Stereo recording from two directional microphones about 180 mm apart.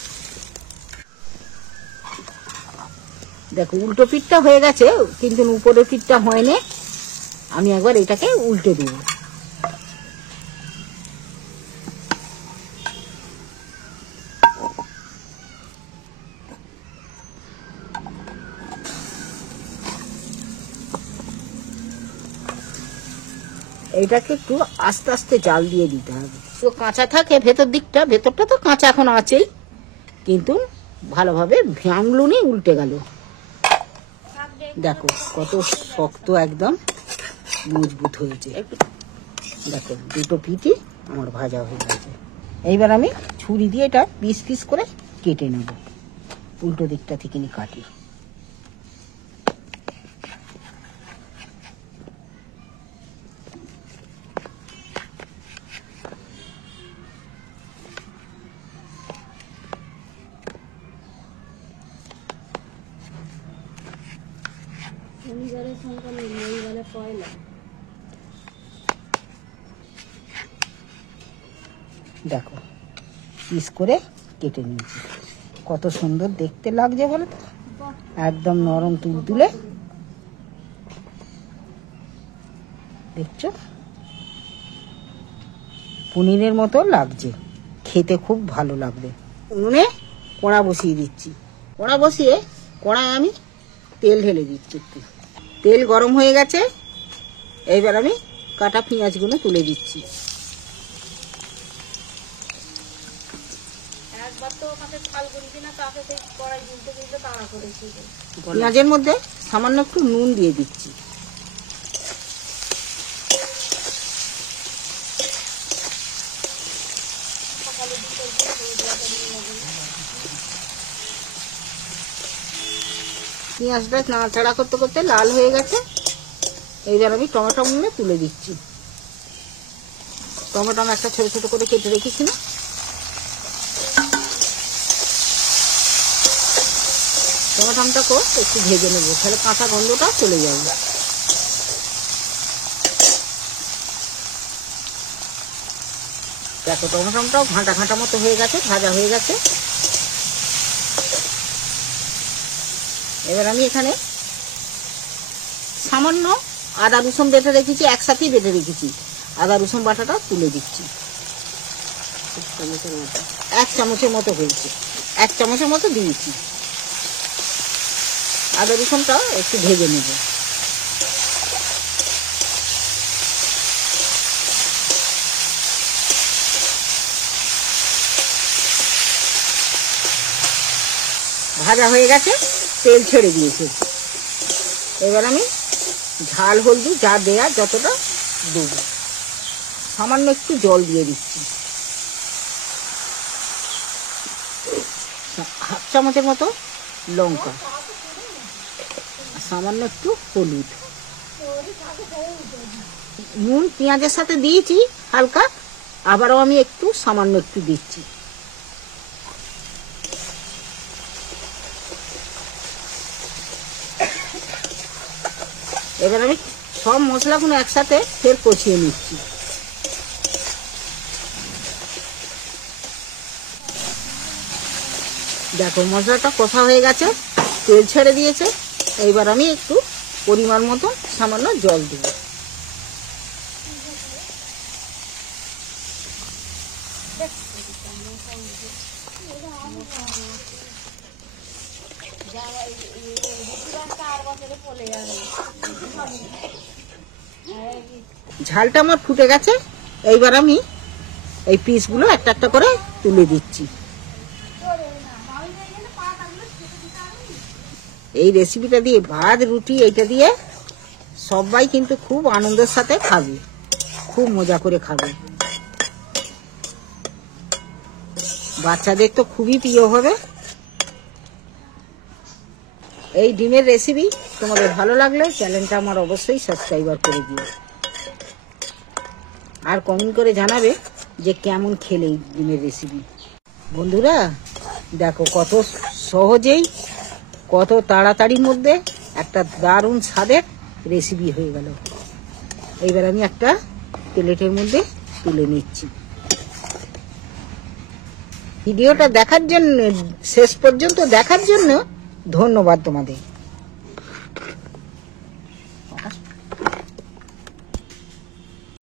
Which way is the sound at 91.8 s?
55° right (ahead or behind).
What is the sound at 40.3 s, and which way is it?
Speech, 20° right (ahead or behind).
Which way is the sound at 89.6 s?
60° right (ahead or behind).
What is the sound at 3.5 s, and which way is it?
Speech, 40° right (ahead or behind).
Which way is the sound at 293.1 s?
60° right (ahead or behind).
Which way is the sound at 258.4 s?
65° right (ahead or behind).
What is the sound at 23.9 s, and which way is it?
Speech, 40° right (ahead or behind).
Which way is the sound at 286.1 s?
60° right (ahead or behind).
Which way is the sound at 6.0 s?
45° right (ahead or behind).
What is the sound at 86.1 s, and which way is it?
Speech, 5° right (ahead or behind).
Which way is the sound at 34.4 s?
35° left (ahead or behind).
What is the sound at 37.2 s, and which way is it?
Cutlery, centre (ahead or behind).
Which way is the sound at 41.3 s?
5° right (ahead or behind).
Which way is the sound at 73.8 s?
Centre (ahead or behind).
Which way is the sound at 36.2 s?
55° right (ahead or behind).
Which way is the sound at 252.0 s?
65° right (ahead or behind).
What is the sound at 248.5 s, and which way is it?
Speech, 60° right (ahead or behind).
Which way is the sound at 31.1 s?
65° right (ahead or behind).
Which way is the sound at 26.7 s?
65° right (ahead or behind).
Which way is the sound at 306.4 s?
10° right (ahead or behind).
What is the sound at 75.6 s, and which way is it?
Speech, centre (ahead or behind).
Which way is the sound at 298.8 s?
40° right (ahead or behind).